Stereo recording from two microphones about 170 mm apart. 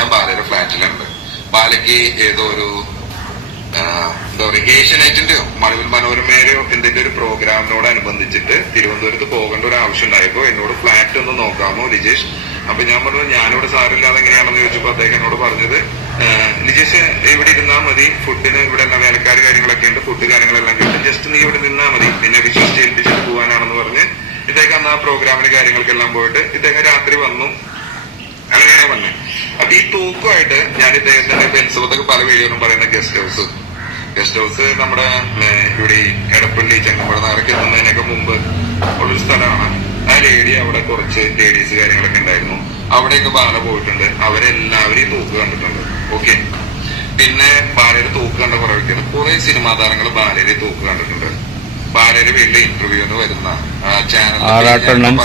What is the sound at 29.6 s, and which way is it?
A man's voice, 40° right (ahead or behind).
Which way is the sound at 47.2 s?
35° right (ahead or behind).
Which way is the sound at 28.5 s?
35° right (ahead or behind).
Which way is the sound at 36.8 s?
35° right (ahead or behind).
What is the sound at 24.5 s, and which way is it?
A man's voice, 35° right (ahead or behind).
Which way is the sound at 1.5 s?
35° right (ahead or behind).